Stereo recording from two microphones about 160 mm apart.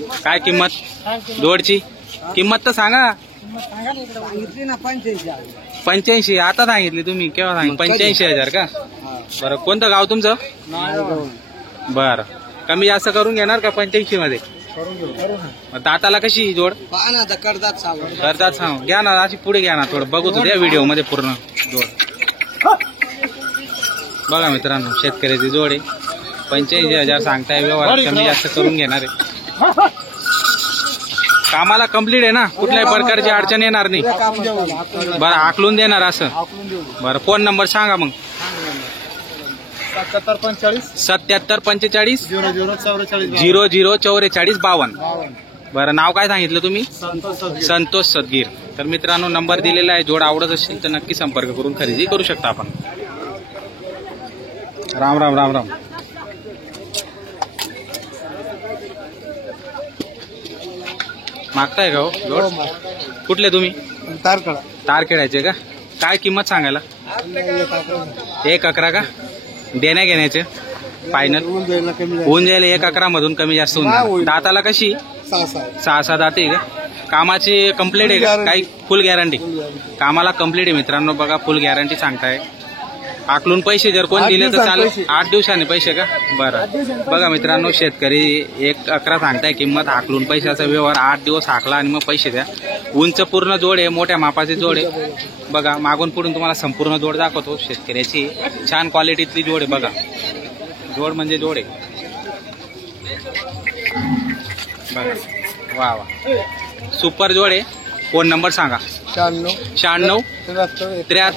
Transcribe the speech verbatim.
काय किंमत जोडची? किंमत तर सांगा. सांगितली ना पंच्याऐंशी. पंच्याऐंशी आता सांगितली तुम्ही, केव्हा सांगितली? पंच्याऐंशी हजार का? बरं. कोणतं गाव तुमचं? बरं. कमी जास्त करून घेणार का पंच्याऐंशी मध्ये? दाताला कशी जोड? करतात सांग. घ्या ना अशी पुढे घ्या ना, थोडं बघू द्या व्हिडिओ मध्ये पूर्ण जोड. बघा मित्रांनो, शेतकऱ्याची जोड आहे. पंच्याऐंशी हजार सांगताय, व्यवहार कमी जास्त करून घेणार आहे. कामाला कम्प्लीट आहे ना, कुठल्याही प्रकारची अडचण येणार नाही. बरं, आकलून देणार असं. बरं, फोन नंबर सांगा मग. सत्याहत्तर पंचेचाळीस सत्याहत्तर पंचेचाळीस झिरो झिरो चौवेचाळीस झिरो झिरो चौवेचाळीस बावन्न. बरं, नाव काय सांगितलं तुम्ही? संतोष सदगीर. तर मित्रांनो, नंबर दिलेला आहे. जोड आवडत असेल तर नक्की संपर्क करून खरेदी करू शकता आपण. राम राम राम राम. मागताय का हो जोड? कुठले तुम्ही? तारखेडा. तारखेड्याचे का? काय किंमत सांगायला? एक अकरा का? देण्या घेण्याचे फायनल होऊन जाईल. एक अकरा मधून कमी जास्त होऊन जाईल. दाताला कशी? सहा सहा दाते का? कामाची कंप्लीट आहे का? काही फुल गॅरंटी? कामाला कंप्लीट आहे मित्रांनो. बघा, फुल गॅरंटी सांगताय. आकलून पैसे जर कोण दिले तर चालेल. आठ दिवसांनी पैसे का? बरं. बघा मित्रांनो, शेतकरी एक अकरा सांगताय किंमत. आकलून पैशाचा व्यवहार आठ दिवस हाकला आणि मग पैसे द्या. उंच पूर्ण जोड आहे, मोठ्या मापाची जोड आहे. बघा, मागून पुढून तुम्हाला संपूर्ण जोड दाखवतो. शेतकऱ्याची छान क्वालिटीतली जोड आहे. बघा, जोड म्हणजे जोड आहे. बघा, वा वा, सुपर जोड आहे. फोन नंबर सांगा. शहाण्णव शहाण्णव त्र्याहत्तर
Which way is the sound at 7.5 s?
5° right (ahead or behind).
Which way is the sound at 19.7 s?
Centre (ahead or behind).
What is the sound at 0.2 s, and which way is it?
A man's voice, 5° left (ahead or behind).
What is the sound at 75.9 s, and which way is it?
Speech, 10° right (ahead or behind).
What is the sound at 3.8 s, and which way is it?
Speech, 35° left (ahead or behind).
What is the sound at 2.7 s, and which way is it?
Speech, 15° left (ahead or behind).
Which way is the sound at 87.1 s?
15° left (ahead or behind).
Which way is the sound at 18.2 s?
10° left (ahead or behind).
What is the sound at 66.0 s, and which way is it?
Speech, 10° left (ahead or behind).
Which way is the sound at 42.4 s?
80° left.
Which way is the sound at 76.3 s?
10° left (ahead or behind).